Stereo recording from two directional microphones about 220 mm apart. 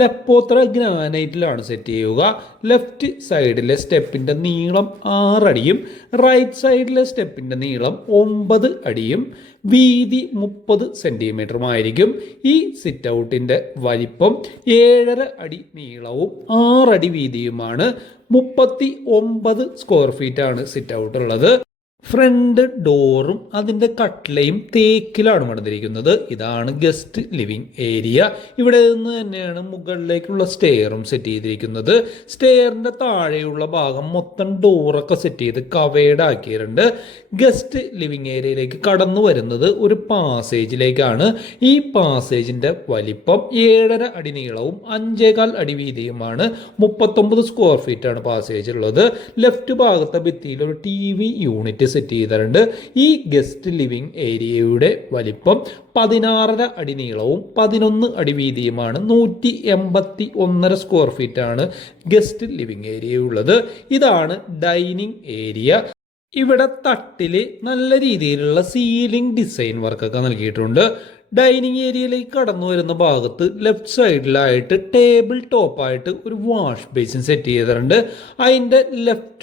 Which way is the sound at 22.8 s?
25° left (ahead or behind).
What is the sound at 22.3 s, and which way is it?
Speech, 15° left (ahead or behind).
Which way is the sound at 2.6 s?
20° left (ahead or behind).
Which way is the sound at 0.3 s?
20° left (ahead or behind).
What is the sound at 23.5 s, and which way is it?
Speech, 25° left (ahead or behind).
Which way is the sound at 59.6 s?
20° left (ahead or behind).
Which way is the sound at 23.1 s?
45° left (ahead or behind).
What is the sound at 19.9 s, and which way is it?
Speech, 25° left (ahead or behind).